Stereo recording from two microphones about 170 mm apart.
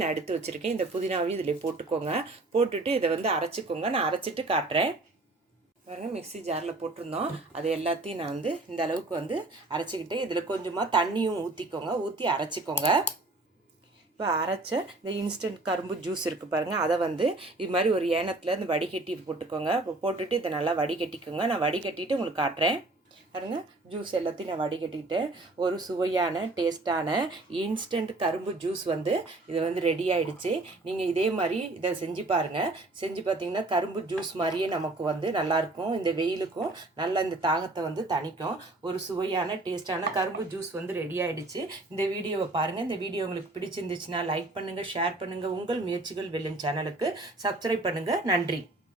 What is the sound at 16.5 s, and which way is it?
Speech, 25° right (ahead or behind).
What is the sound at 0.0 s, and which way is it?
Speech, 40° right (ahead or behind).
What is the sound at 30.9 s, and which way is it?
Speech, 35° right (ahead or behind).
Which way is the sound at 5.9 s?
40° right (ahead or behind).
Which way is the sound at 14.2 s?
25° right (ahead or behind).